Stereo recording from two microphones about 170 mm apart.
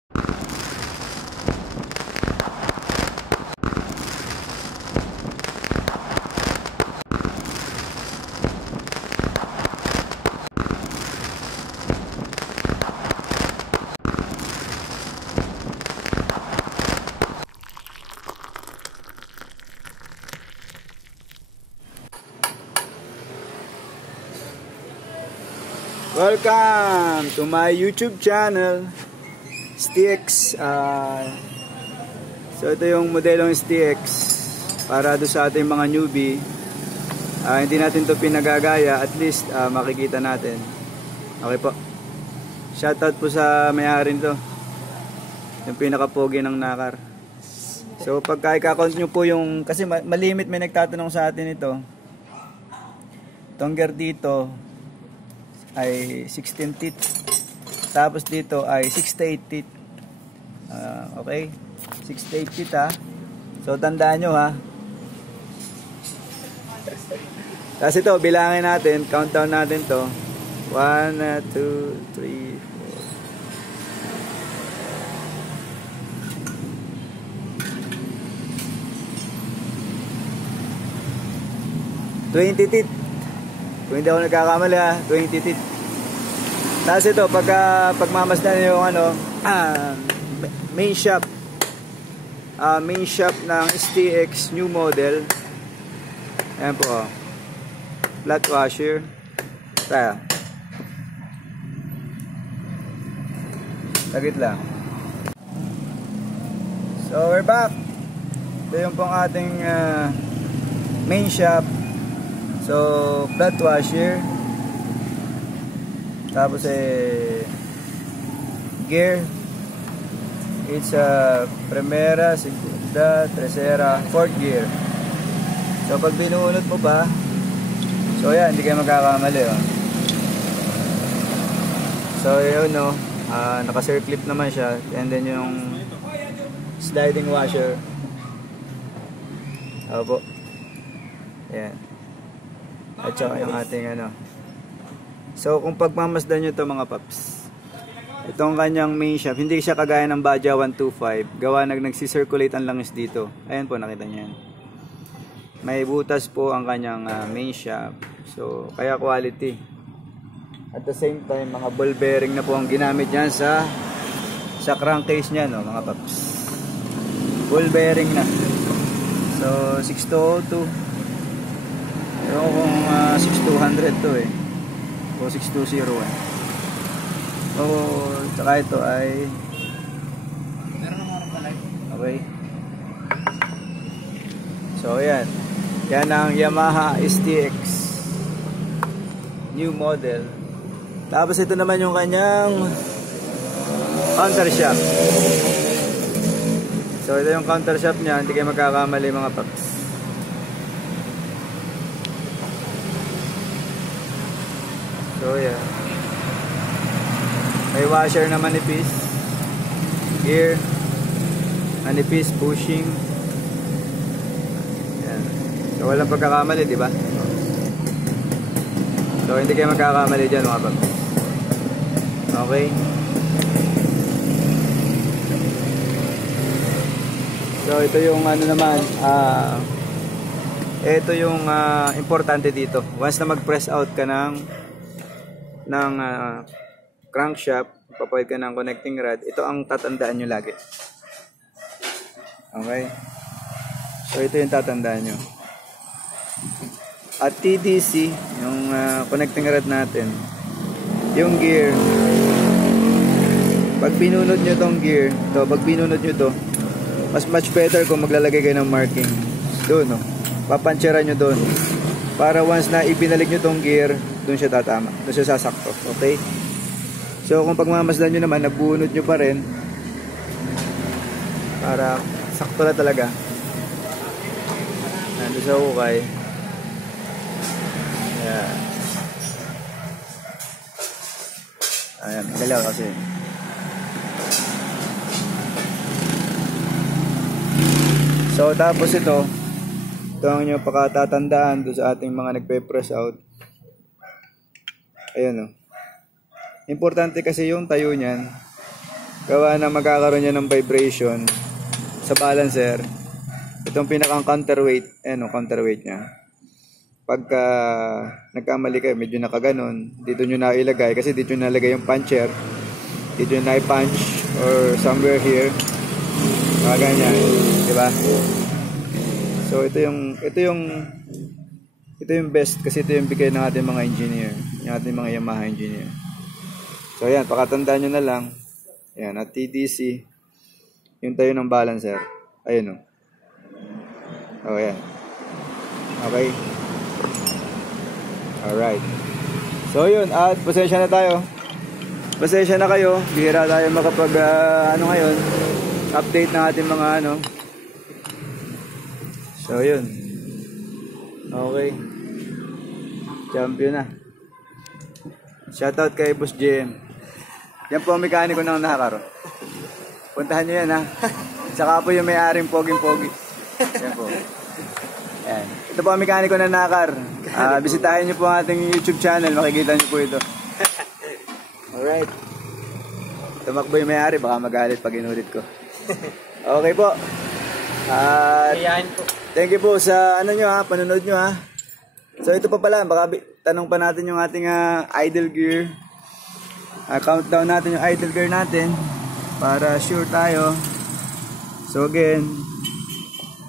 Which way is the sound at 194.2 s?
5° right (ahead or behind).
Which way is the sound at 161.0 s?
15° left (ahead or behind).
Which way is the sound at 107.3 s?
5° right (ahead or behind).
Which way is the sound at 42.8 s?
5° right (ahead or behind).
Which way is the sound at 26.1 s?
10° right (ahead or behind).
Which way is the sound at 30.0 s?
10° right (ahead or behind).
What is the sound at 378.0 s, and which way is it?
A man's voice, 15° right (ahead or behind).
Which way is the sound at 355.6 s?
5° right (ahead or behind).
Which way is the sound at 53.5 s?
10° right (ahead or behind).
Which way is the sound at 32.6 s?
10° right (ahead or behind).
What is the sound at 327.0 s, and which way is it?
Speech, 5° right (ahead or behind).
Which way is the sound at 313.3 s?
Centre (ahead or behind).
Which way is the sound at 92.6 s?
10° right (ahead or behind).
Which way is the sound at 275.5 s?
Centre (ahead or behind).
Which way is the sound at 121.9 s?
5° right (ahead or behind).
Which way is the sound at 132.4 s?
5° right (ahead or behind).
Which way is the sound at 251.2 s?
5° right (ahead or behind).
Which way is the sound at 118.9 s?
10° right (ahead or behind).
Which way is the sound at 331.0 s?
Centre (ahead or behind).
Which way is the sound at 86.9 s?
5° right (ahead or behind).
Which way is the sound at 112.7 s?
30° right (ahead or behind).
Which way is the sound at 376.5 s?
10° right (ahead or behind).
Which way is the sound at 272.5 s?
Centre (ahead or behind).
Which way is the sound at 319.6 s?
5° right (ahead or behind).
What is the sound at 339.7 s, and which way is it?
Speech, 5° left (ahead or behind).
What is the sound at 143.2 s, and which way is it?
Speech, 5° right (ahead or behind).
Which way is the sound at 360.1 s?
10° right (ahead or behind).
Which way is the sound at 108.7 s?
5° right (ahead or behind).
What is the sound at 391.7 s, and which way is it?
Speech, centre (ahead or behind).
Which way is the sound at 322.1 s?
Centre (ahead or behind).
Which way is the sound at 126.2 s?
30° right (ahead or behind).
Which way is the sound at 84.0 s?
15° right (ahead or behind).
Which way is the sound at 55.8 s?
5° right (ahead or behind).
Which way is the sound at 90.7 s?
10° right (ahead or behind).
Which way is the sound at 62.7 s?
5° right (ahead or behind).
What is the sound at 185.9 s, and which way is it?
Speech, 5° right (ahead or behind).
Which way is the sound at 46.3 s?
5° right (ahead or behind).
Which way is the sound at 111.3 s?
5° right (ahead or behind).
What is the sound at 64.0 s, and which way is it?
Speech, 20° right (ahead or behind).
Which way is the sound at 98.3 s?
10° right (ahead or behind).